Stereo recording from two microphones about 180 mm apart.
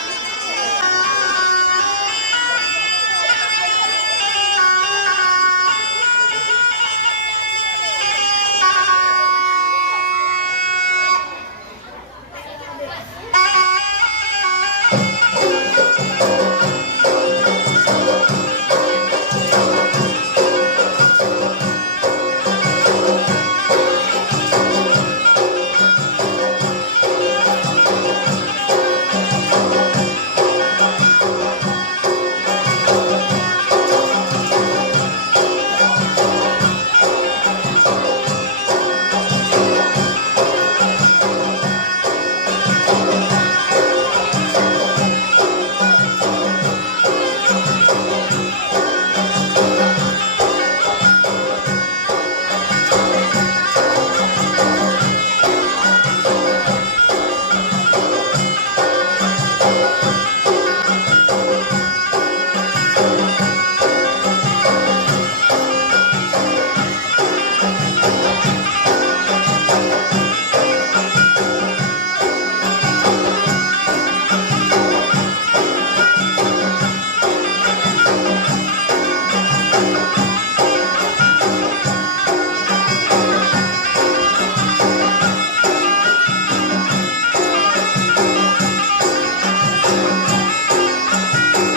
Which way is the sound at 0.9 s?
45° right (ahead or behind).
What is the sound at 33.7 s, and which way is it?
Music, 45° right (ahead or behind).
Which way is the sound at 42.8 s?
45° right (ahead or behind).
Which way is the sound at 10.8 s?
45° right (ahead or behind).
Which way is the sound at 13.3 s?
45° right (ahead or behind).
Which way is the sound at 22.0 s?
45° right (ahead or behind).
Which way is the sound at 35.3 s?
40° right (ahead or behind).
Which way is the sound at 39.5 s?
45° right (ahead or behind).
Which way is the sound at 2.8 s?
45° right (ahead or behind).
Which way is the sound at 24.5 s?
45° right (ahead or behind).